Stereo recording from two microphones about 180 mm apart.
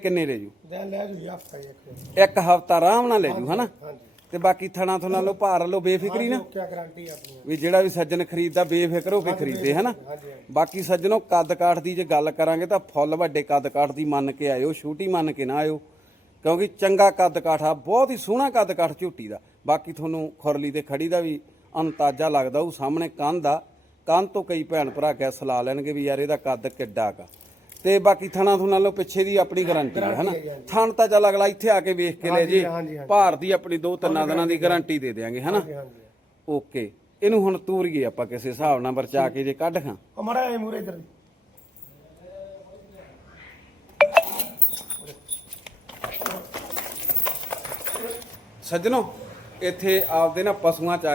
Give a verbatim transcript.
ਕਿੰਨੇ ਲੈ ਜੂ? ਲੈ ਜੂ ਹਫਤਾ ਇੱਕ ਇੱਕ ਹਫਤਾ ਆਰਾਮ ਨਾਲ ਲੈ ਜੂ ਹਨਾ। ਤੇ ਬਾਕੀ ਥਣਾ ਥਣਾ ਲੋ ਭਾਰ ਲੋ ਬੇਫਿਕਰੀ ਨਾ, ਕੀ ਗਾਰੰਟੀ ਆਪਣੀ ਵੀ ਜਿਹੜਾ ਵੀ ਸੱਜਣ ਖਰੀਦਦਾ ਬੇਫਿਕਰ ਹੋ ਕੇ ਖਰੀਦੇ ਹਨਾ। ਬਾਕੀ ਸੱਜਣੋ ਕੱਦ ਕਾਠ ਦੀ ਜੇ ਗੱਲ ਕਰਾਂਗੇ ਤਾਂ ਫੁੱਲ ਵੱਡੇ ਕੱਦ ਕਾਠ ਦੀ ਮੰਨ ਕੇ ਆਇਓ, ਛੋਟੀ ਮੰਨ ਕੇ ਨਾ ਆਇਓ, ਕਿਉਂਕਿ ਚੰਗਾ ਕੱਦ ਕਾਠ ਆ, ਬਹੁਤ ਹੀ ਸੋਹਣਾ ਕੱਦ ਕਾਠ ਝੋਟੀ ਦਾ। ਬਾਕੀ ਤੁਹਾਨੂੰ ਖੁਰਲੀ ਤੇ ਖੜੀ ਦਾ ਵੀ ਅੰਦਾਜ਼ਾ ਲੱਗਦਾ ਉਹ ਸਾਹਮਣੇ ਕੰਧ ਆ, ਕੰਧ ਤੋਂ ਕਈ ਭੈਣ ਭਰਾ ਗੈਸ ਲਾ ਲੈਣਗੇ ਵੀ ਯਾਰ ਇਹਦਾ ਕੱਦ ਕਿੱਡਾ ਗਾ। ਤੇ ਬਾਕੀ ਥਣਾ ਥੁਣਾ ਲੋ ਪਿੱਛੇ ਦੀ ਆਪਣੀ ਗਾਰੰਟੀ ਹੈ ਹਨਾ। ਥਣ ਤਾਂ ਚੱਲ ਅਗਲਾ ਇੱਥੇ ਆ ਕੇ ਵੇਖ ਕੇ ਲੈ ਜੇ, ਭਾਰ ਦੀ ਆਪਣੀ ਦੋ ਤਿੰਨਾਂ ਦਿਨਾਂ ਦੀ ਗਾਰੰਟੀ ਦੇ ਦੇਾਂਗੇ ਹਨਾ। ਓਕੇ, ਇਹਨੂੰ ਹੁਣ ਤੂਰੀਏ ਆਪਾਂ ਕਿਸੇ ਹਿਸਾਬ ਨਾਲ ਵਰਚਾ ਕੇ ਜੇ ਕੱਢ ਖਾਂ ਮੜਾ ਐ ਮੂਰੇ ਇਧਰ ਸੱਜਣੋ। ਇੱਥੇ ਆਪਦੇ ਨਾ ਪਸ਼ੂਆਂ ਚ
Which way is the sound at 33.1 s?
5° right (ahead or behind).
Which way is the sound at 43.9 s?
Centre (ahead or behind).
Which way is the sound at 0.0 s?
10° right (ahead or behind).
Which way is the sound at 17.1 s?
15° right (ahead or behind).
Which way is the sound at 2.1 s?
10° right (ahead or behind).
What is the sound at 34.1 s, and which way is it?
A man's voice, 10° right (ahead or behind).